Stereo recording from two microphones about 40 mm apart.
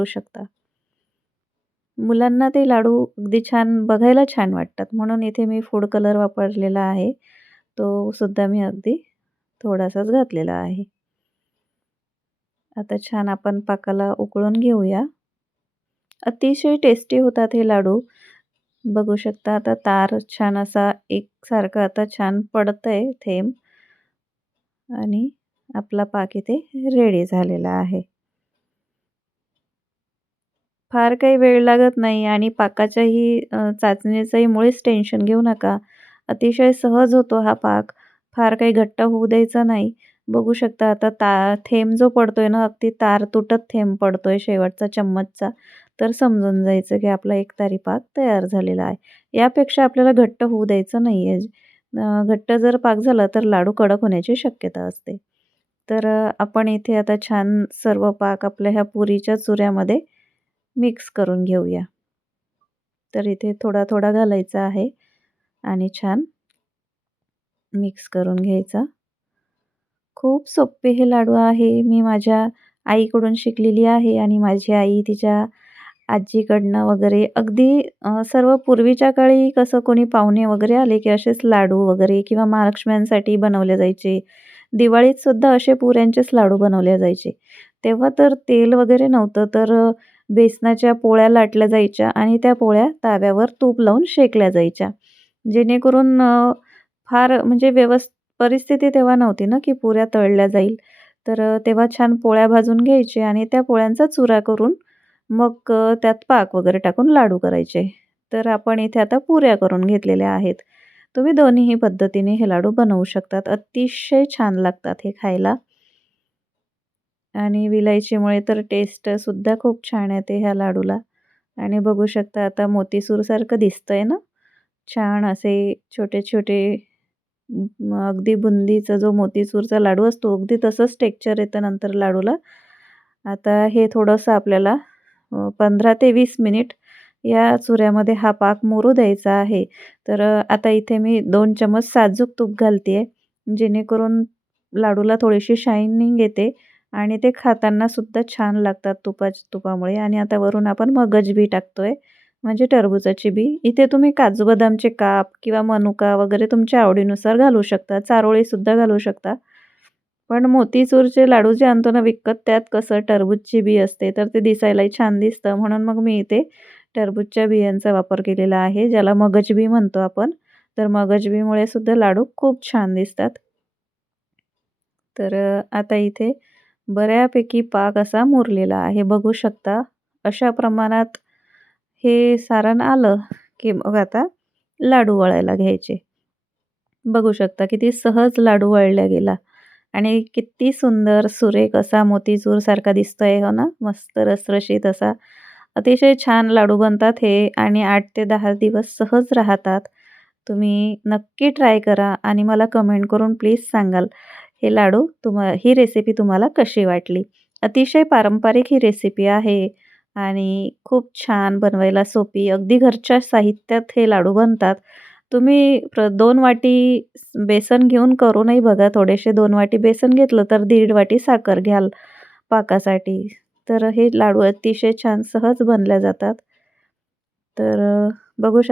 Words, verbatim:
शकता. मुलांना ते लाडू अगदी छान बघायला छान वाटतात म्हणून इथे मी फूड कलर वापरलेला आहे. तो सुद्धा मी अगदी थोडासाच घातलेला आहे. आता छान आपण पाकाला उकळून घेऊया. अतिशय टेस्टी होतात हे लाडू. बघू शकता आता तार छान असा एकसारखा आता छान पडतंय थेंब आणि आपला पाक इथे रेडी झालेला आहे. फार काही वेळ लागत नाही आणि पाकाच्याही चाचणीचंही मुळीच टेन्शन घेऊ नका. अतिशय सहज होतो हा पाक. फार काही घट्ट होऊ द्यायचा नाही. बघू शकता आता ता थेंब जो पडतोय ना अगदी तार तुटत थेंब पडतोय शेवटचा चम्मचचा, तर समजून जायचं की आपला एकतारी पाक तयार झालेला आहे. यापेक्षा आपल्याला घट्ट होऊ द्यायचं नाही आहे. घट्ट जर पाक झाला तर लाडू कडक होण्याची शक्यता असते. तर आपण इथे आता छान सर्व पाक आपल्या ह्या पुरीच्या चुऱ्यामध्ये मिक्स करून घेऊया. तर इथे थोडा थोडा घालायचा आहे आणि छान मिक्स करून घ्यायचा. खूप सोपे हे लाडू आहे. मी माझ्या आईकडून शिकलेली आहे आणि माझी आई तिच्या आजीकडनं वगैरे अगदी सर्व पूर्वीच्या काळी कसं कोणी पाहुणे वगैरे आले की असेच लाडू वगैरे किंवा महालक्ष्म्यांसाठी बनवले जायचे. दिवाळीत सुद्धा असे पुऱ्यांचेच लाडू बनवले जायचे. तेव्हा तर तेल वगैरे नव्हतं, तर बेसनाच्या पोळ्या लाटल्या जायच्या आणि त्या पोळ्या ताव्यावर तूप लावून शेकल्या जायच्या. जेणेकरून फार म्हणजे व्यवस्थित परिस्थिती तेव्हा नव्हती ना की पुऱ्या तळल्या जाईल. तर तेव्हा छान पोळ्या भाजून घ्यायचे आणि त्या पोळ्यांचा चुरा करून मग त्यात पाक वगैरे टाकून लाडू करायचे. तर आपण इथे आता पुऱ्या करून घेतलेल्या आहेत. तुम्ही दोन्हीही पद्धतीने हे लाडू बनवू शकतात. अतिशय छान लागतात हे खायला आणि विलायचीमुळे तर टेस्टसुद्धा खूप छान येते ह्या लाडूला. आणि बघू शकता आता मोतीचूरसारखं दिसतंय ना, छान असे छोटे छोटे अगदी बुंदीचा जो मोतीचूरचा लाडू असतो अगदी तसंच टेक्स्चर येतं नंतर लाडूला. आता हे थोडंसं आपल्याला पंधरा ते वीस मिनिट या चुऱ्यामध्ये हा पाक मुरू द्यायचा आहे. तर आता इथे मी दोन चमच साजूक तूप घालते आहे, जेणेकरून लाडूला थोडीशी शायनिंग येते आणि ते खाताना सुद्धा छान लागतात तुपाच्या तुपामुळे. आणि आता वरून आपण मगज बी टाकतोय, म्हणजे टरबूजाची बी. इथे तुम्ही काजू बदामचे काप किंवा मनुका वगैरे तुमच्या आवडीनुसार घालू शकता. चारोळीसुद्धा घालू शकता. पण मोतीचूरचे लाडू जे आणतो ना विकत त्यात कसं टरबूजची बी असते, तर ते दिसायलाही छान दिसतं. म्हणून मग मी इथे टरबूजच्या बियांचा वापर केलेला आहे, ज्याला मगज बी म्हणतो आपण. तर मगज बीमुळे सुद्धा लाडू खूप छान दिसतात. तर आता इथे बऱ्यापैकी पाक असा मुरलेला आहे. बघू शकता अशा प्रमाणात हे सारण आलं की मग आता लाडू वळायला घ्यायचे. बघू शकता किती सहज लाडू वळला गेला आणि किती सुंदर सुरेख असा मोतीचूर सारखा दिसतोय हो ना, मस्त रसरशीत असा. अतिशय छान लाडू बनतात हे आणि आठ ते दहा दिवस सहज राहतात. तुम्ही नक्की ट्राय करा आणि मला कमेंट करून प्लीज सांगाल हे लाडू तुम्हा ही रेसिपी तुम्हाला कशी वाटली. अतिशय पारंपरिक ही रेसिपी आहे आणि खूप छान बनवायला सोपी. अगदी घरच्या साहित्यात हे लाडू बनतात. तुम्ही प्र दोन वाटी बेसन घेऊन करूनही बघा. थोडेसे दोन वाटी बेसन घेतलं तर दीड वाटी साखर घ्याल पाकासाठी. तर हे लाडू अतिशय छान सहज बनल्या जातात. तर बघू शकता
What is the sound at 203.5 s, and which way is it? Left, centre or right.
A woman's voice, right.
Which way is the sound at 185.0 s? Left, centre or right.
Centre.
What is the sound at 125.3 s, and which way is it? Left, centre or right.
Speech, right.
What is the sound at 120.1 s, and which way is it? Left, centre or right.
Speech, right.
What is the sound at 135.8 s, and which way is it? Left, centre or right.
Speech, right.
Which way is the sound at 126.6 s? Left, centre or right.
Left.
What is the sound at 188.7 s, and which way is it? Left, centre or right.
Speech, centre.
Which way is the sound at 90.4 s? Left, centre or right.
Right.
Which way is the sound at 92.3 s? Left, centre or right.
Right.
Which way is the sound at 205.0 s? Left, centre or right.
Right.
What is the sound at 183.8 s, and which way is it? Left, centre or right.
Speech, right.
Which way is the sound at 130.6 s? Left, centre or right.
Right.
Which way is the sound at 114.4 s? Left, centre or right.
Right.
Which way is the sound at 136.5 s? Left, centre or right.
Right.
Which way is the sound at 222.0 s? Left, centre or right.
Right.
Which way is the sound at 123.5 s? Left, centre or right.
Right.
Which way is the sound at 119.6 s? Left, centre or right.
Centre.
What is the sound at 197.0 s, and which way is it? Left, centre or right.
A woman's voice, right.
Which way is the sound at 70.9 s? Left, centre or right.
Right.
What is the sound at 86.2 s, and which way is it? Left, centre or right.
Speech, right.